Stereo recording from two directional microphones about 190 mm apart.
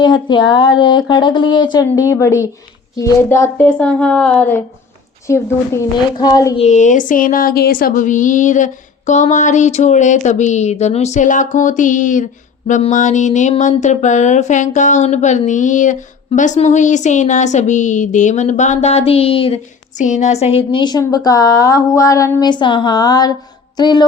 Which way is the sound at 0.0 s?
25° left (ahead or behind).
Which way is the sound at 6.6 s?
40° left (ahead or behind).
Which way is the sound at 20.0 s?
40° left (ahead or behind).